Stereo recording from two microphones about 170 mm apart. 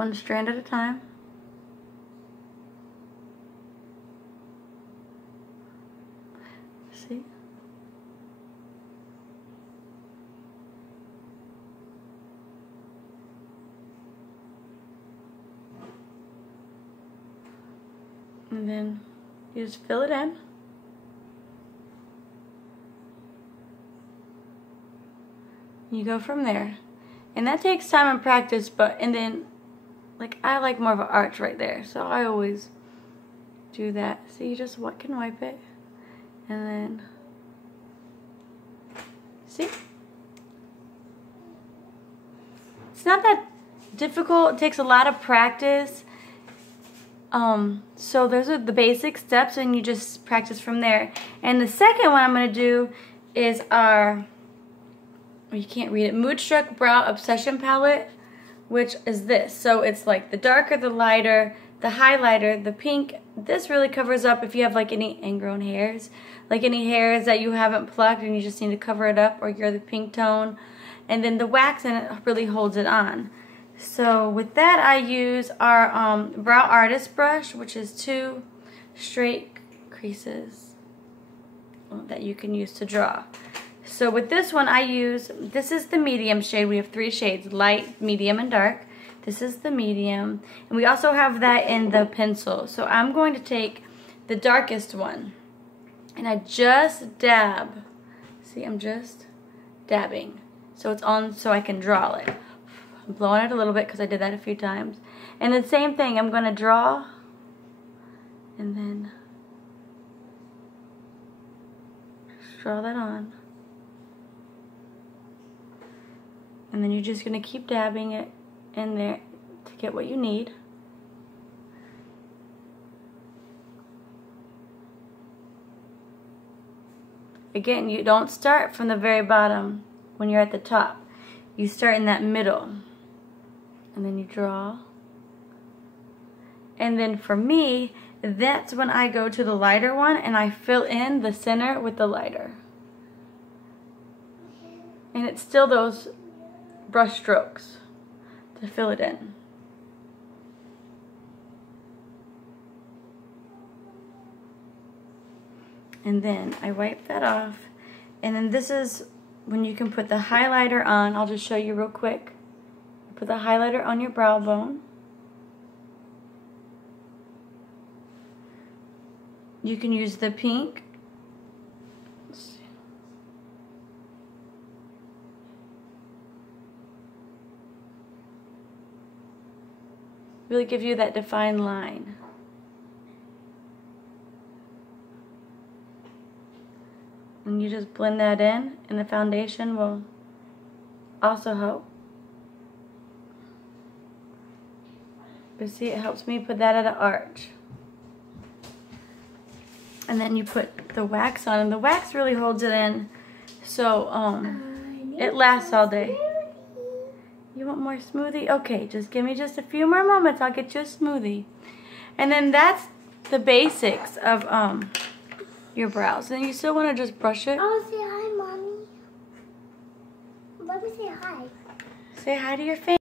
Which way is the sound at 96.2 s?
5° left (ahead or behind).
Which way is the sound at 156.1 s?
10° left (ahead or behind).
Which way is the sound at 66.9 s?
Centre (ahead or behind).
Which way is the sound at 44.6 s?
5° left (ahead or behind).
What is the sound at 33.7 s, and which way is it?
Speech, 5° left (ahead or behind).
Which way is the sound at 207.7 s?
5° left (ahead or behind).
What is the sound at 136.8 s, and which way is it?
Speech, 5° left (ahead or behind).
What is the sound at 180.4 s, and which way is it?
Speech, 5° left (ahead or behind).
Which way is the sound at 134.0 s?
10° left (ahead or behind).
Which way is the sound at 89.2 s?
10° left (ahead or behind).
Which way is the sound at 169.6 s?
20° left (ahead or behind).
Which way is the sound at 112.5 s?
5° left (ahead or behind).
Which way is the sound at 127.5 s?
5° left (ahead or behind).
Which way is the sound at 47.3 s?
5° left (ahead or behind).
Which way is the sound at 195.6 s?
5° left (ahead or behind).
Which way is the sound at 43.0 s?
5° left (ahead or behind).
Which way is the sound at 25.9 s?
5° left (ahead or behind).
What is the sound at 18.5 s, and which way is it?
Speech, 5° left (ahead or behind).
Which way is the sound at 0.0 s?
10° left (ahead or behind).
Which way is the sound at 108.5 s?
5° left (ahead or behind).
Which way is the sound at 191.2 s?
5° left (ahead or behind).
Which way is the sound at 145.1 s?
5° left (ahead or behind).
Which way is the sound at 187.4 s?
5° left (ahead or behind).